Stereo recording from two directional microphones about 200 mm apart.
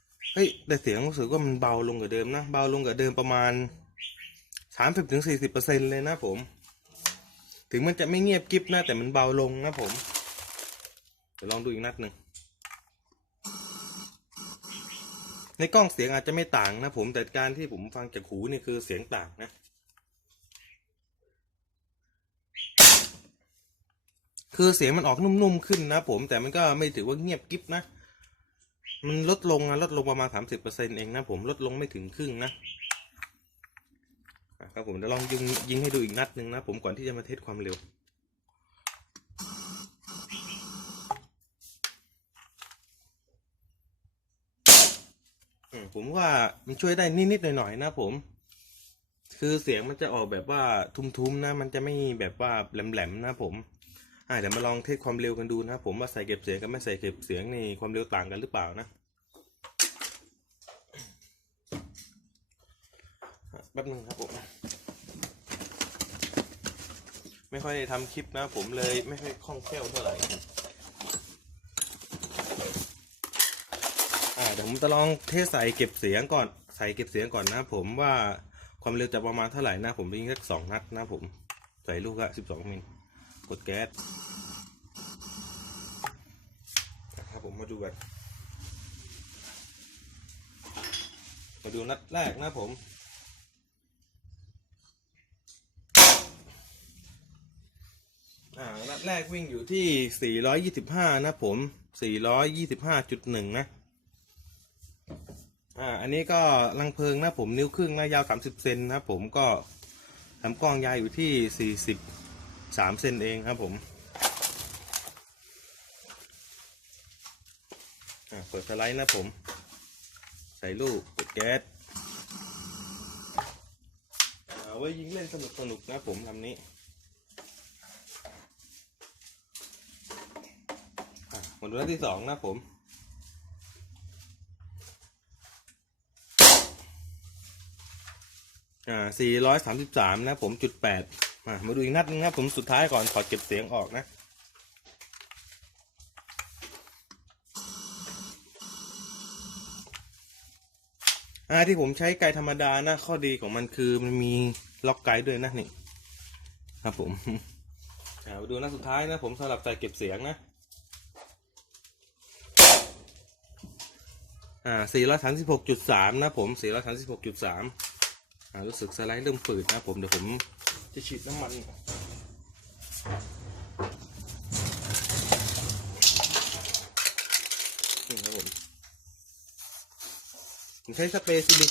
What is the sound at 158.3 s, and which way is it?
Speech, 35° left (ahead or behind).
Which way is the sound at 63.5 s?
35° left (ahead or behind).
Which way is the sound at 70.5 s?
30° right (ahead or behind).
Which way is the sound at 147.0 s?
Centre (ahead or behind).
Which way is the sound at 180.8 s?
50° left (ahead or behind).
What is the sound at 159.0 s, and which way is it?
Speech, 30° left (ahead or behind).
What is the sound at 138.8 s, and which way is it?
Speech, 50° left (ahead or behind).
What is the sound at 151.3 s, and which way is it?
Speech, 50° left (ahead or behind).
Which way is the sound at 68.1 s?
5° left (ahead or behind).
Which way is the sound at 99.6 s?
35° left (ahead or behind).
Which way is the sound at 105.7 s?
30° left (ahead or behind).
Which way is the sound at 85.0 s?
15° right (ahead or behind).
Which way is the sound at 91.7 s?
35° left (ahead or behind).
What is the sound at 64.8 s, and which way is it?
Typewriter, 45° right (ahead or behind).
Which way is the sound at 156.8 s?
40° left (ahead or behind).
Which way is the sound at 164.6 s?
50° left (ahead or behind).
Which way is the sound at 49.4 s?
50° left (ahead or behind).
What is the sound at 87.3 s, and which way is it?
Speech, 50° left (ahead or behind).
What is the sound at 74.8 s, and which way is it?
Speech, 45° left (ahead or behind).